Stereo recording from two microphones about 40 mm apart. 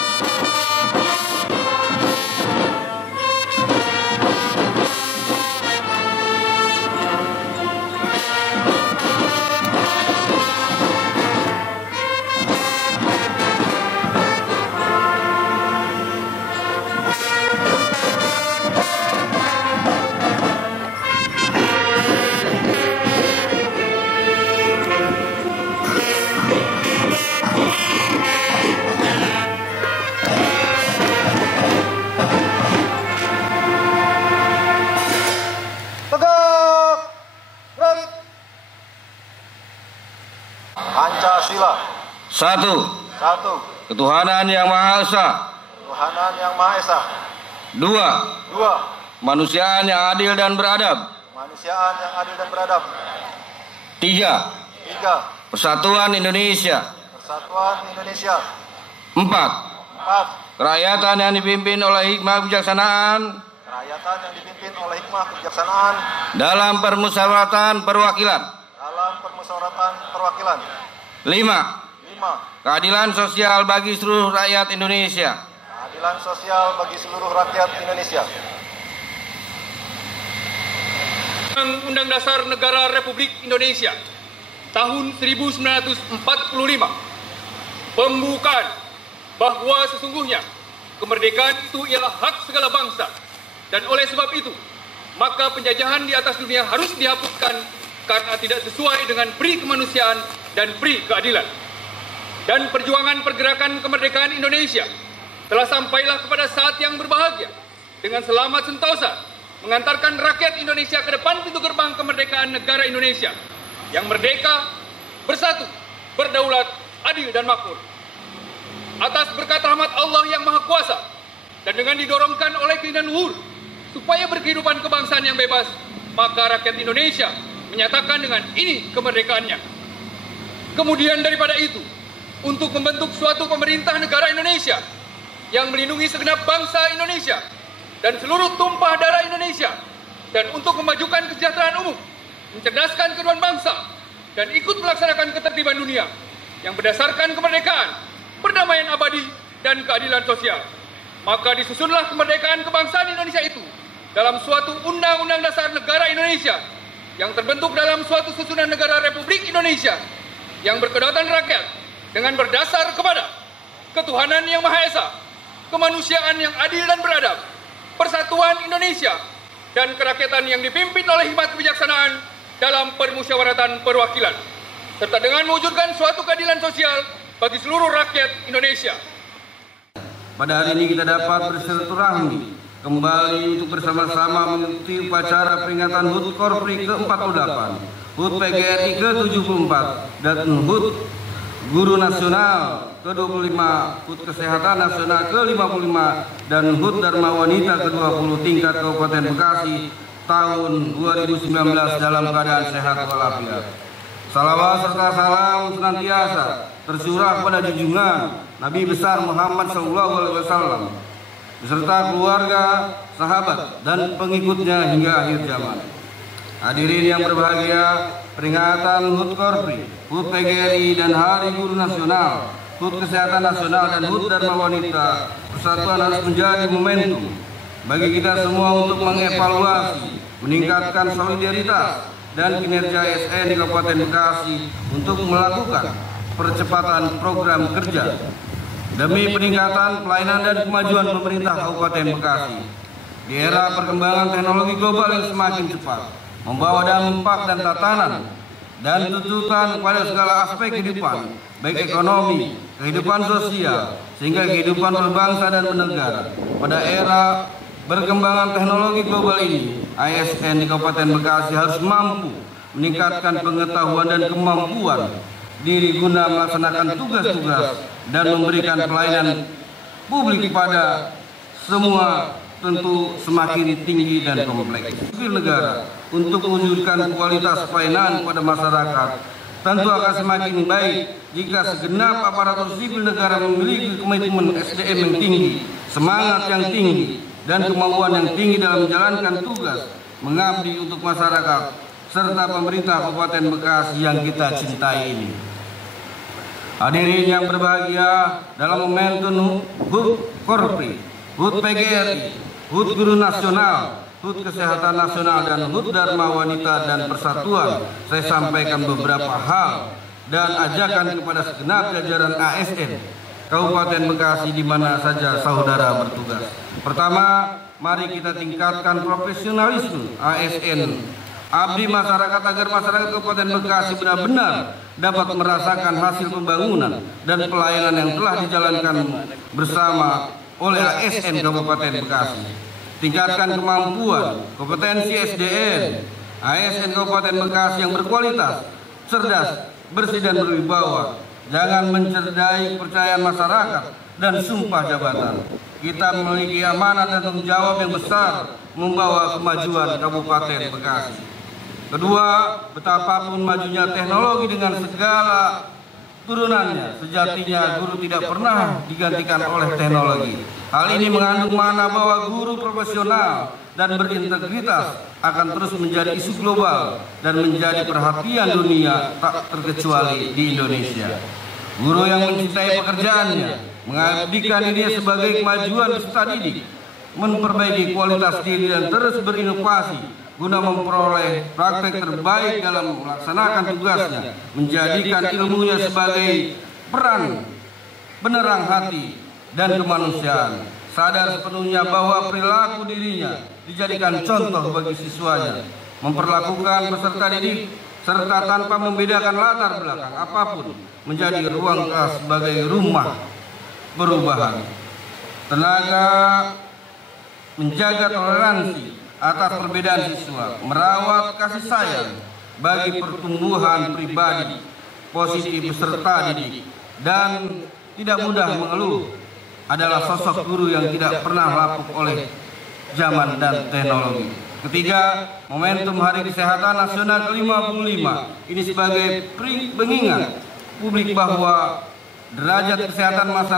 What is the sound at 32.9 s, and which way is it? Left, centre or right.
Train, right.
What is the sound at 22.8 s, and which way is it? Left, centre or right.
Music, right.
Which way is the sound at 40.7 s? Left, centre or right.
Right.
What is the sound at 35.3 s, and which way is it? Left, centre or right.
Music, right.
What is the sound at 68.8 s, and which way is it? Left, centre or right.
A man's voice, right.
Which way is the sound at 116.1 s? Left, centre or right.
Right.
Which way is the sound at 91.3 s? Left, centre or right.
Right.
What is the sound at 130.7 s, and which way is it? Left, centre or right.
A man's voice, right.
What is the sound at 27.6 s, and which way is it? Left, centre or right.
Sheep, right.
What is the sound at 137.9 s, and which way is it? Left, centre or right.
A man's voice, right.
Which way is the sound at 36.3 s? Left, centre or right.
Right.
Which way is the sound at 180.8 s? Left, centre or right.
Right.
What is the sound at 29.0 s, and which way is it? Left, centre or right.
Music, right.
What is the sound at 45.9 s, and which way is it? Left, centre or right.
A man's voice, right.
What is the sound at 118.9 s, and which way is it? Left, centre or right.
A man's voice, right.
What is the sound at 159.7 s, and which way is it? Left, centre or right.
A man's voice, right.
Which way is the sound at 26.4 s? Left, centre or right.
Right.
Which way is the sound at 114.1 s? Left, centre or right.
Right.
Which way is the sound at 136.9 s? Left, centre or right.
Right.